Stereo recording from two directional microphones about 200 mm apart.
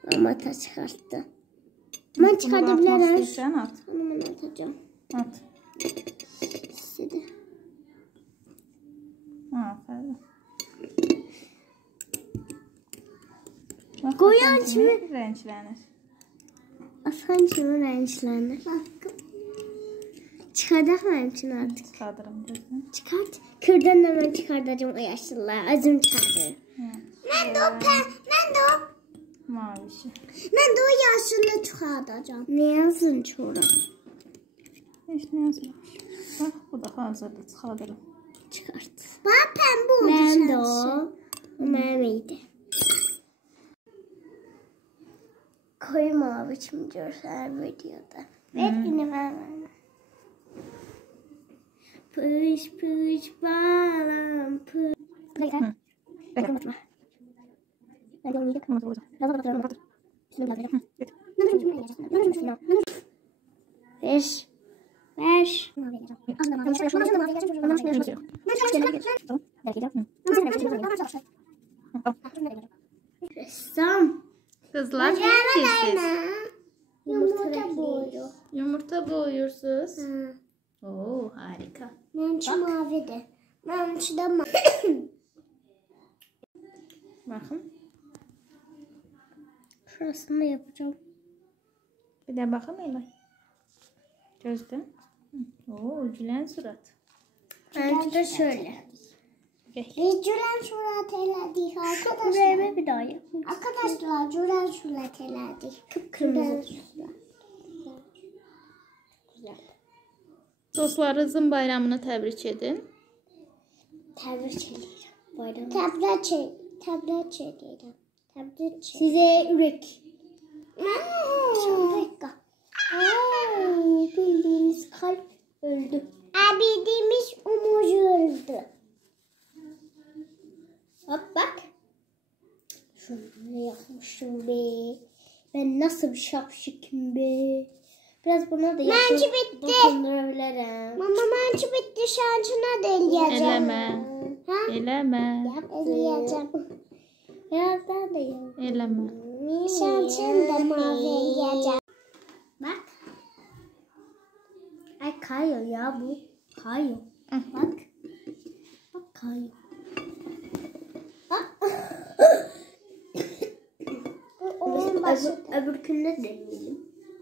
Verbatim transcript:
Mata çıkarttı. Ben çıkartabilirim. Sen at. Onu ben atacağım. At. İstedi. Aferin. Qoyan kimi rənglənir? Atan kimi rənglənir. Çıxardaq mənim üçün artıq. Çıxardırım gözünü. Çıxart. Kürdən də mən çıxardacağım o yaşlılar. Özüm çıxardır. Mən də o pə... Mən də o... Mavişi. Mən də o yaşını çıxardacağım. Ne yazın çora? Heç ne yazmamış. Bax, bu da hazırdır. Çıxardırım. Çıxart. Bax, pəmbə oldu. Mən də o. O mənim idi. Koyu mavi kimi görsələr videoda. Ver yine mən mənə. Pış pış balam pış. Buraya ben kırmızı. Ben de kırmızı olacak. Biraz da bakalım. Bismillah. Beş. Beş. Ressam. Kızlar ne yapıyorsunuz? Yumurta boyuyor. Yumurta boyuyorsunuz. Hı. Oo, harika. Benimki mavi de. Benimki de mavi. Bakın. Şurasını yapacağım. Bir de bakın Elay. Gözden. Oo, gülen surat. Benimki de şöyle. Biz gülen surat elədik arkadaşlar. Buraya bir daha yap. Arkadaşlar gülen surat elədik. Kıpkırmızı surat. Güzel. Dostlarınızın bayramını təbrik edin. Təbrik edirəm. Bayramı. Təbrik edirəm. Təbrik edirəm. Təbrik edirəm. Sizə ürək. Şapka. Bildiğiniz kalp öldü. Bildiğimiz emoji öldü. Hop bak. Şunu yapmışım be. Ben nasıl bir şapşikim be. Biraz buna da yapıp dokundurabilirim. Mama mançı bitti. Şansına da eleyeceğim. Eleme. Ha? Eleme. Eleyeceğim. Biraz daha da yap. Eleme. Şansını da mavi eleyeceğim. Bak. Ay kayıyor ya bu. Kayıyor. Bak. Bak kayıyor. Öbür günde deneyelim.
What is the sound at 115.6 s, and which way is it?
Speech, 5° right (ahead or behind).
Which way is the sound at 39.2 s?
50° left (ahead or behind).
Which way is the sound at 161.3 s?
15° left (ahead or behind).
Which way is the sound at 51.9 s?
50° left (ahead or behind).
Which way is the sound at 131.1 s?
20° left (ahead or behind).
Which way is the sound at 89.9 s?
50° left (ahead or behind).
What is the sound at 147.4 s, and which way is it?
Child singing, 20° left (ahead or behind).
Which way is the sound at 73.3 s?
15° left (ahead or behind).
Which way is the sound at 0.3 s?
90° left.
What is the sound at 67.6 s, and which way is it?
Speech, 10° right (ahead or behind).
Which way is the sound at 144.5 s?
Centre (ahead or behind).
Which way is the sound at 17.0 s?
15° left (ahead or behind).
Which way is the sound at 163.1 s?
25° left (ahead or behind).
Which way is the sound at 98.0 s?
55° left (ahead or behind).